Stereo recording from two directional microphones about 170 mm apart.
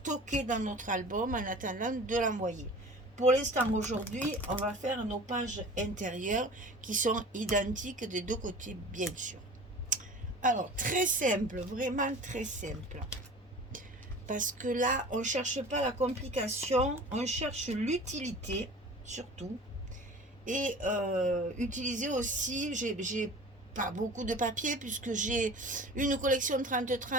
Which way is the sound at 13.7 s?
50° right (ahead or behind).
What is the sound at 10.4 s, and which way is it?
Speech, 50° right (ahead or behind).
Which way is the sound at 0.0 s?
45° right (ahead or behind).